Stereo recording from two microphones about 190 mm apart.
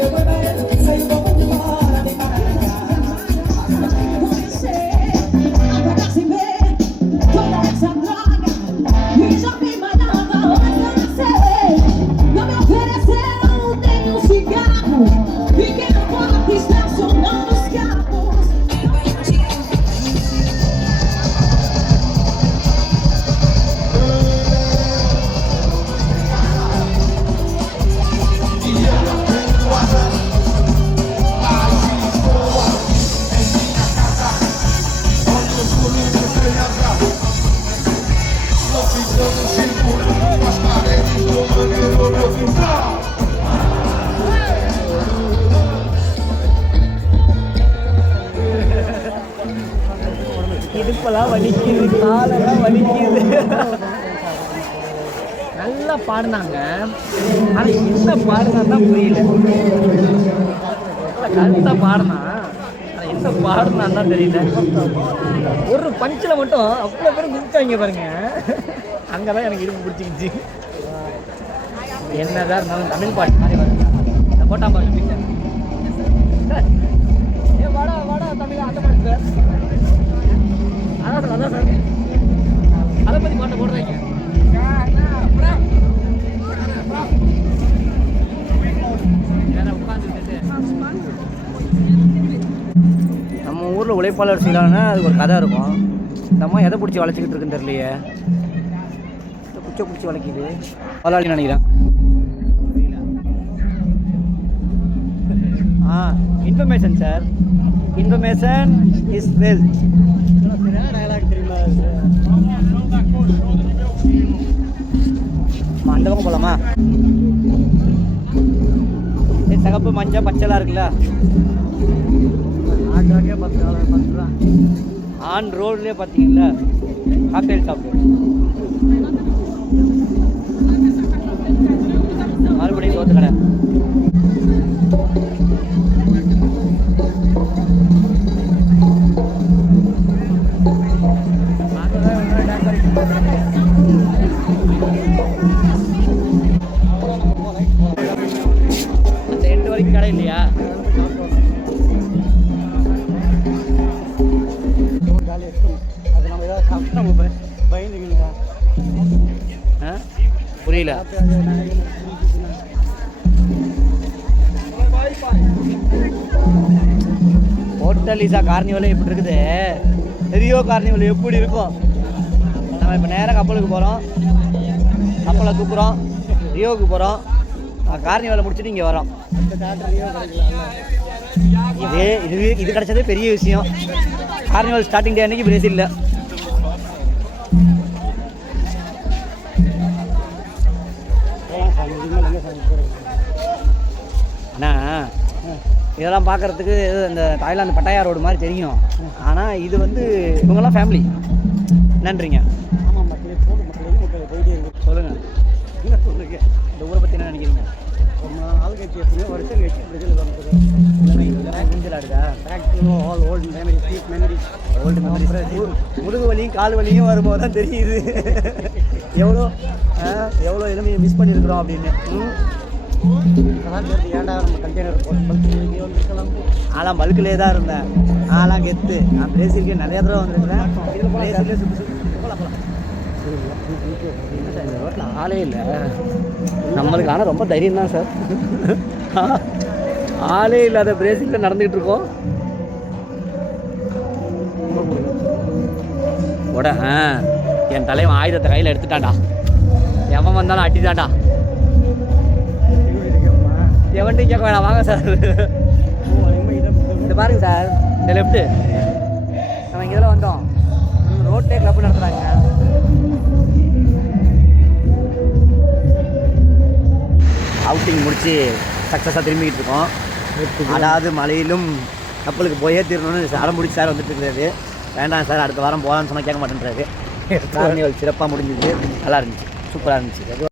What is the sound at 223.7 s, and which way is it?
Speech, centre (ahead or behind).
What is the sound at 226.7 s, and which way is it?
A man's voice, 15° right (ahead or behind).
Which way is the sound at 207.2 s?
10° right (ahead or behind).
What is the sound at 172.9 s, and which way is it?
Speech, 5° left (ahead or behind).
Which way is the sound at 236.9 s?
5° right (ahead or behind).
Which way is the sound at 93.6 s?
5° left (ahead or behind).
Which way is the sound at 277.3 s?
10° right (ahead or behind).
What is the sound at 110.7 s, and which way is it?
Music, 45° left (ahead or behind).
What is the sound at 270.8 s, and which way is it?
Speech, 15° left (ahead or behind).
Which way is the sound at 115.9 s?
10° right (ahead or behind).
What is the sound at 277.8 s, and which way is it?
Speech, 15° left (ahead or behind).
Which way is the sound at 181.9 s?
5° left (ahead or behind).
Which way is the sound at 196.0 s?
Centre (ahead or behind).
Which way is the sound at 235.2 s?
5° right (ahead or behind).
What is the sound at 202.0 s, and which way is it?
Speech, centre (ahead or behind).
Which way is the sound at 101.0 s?
5° left (ahead or behind).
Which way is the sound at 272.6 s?
10° left (ahead or behind).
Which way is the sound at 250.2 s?
Centre (ahead or behind).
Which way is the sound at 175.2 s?
5° left (ahead or behind).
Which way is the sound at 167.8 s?
10° left (ahead or behind).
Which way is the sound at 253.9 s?
5° left (ahead or behind).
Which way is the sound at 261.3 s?
10° left (ahead or behind).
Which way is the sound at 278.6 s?
25° left (ahead or behind).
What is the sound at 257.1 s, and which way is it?
Music, 15° left (ahead or behind).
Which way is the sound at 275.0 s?
10° left (ahead or behind).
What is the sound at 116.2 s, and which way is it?
Speech, 20° right (ahead or behind).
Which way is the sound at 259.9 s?
10° left (ahead or behind).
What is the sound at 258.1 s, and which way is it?
Speech, 5° left (ahead or behind).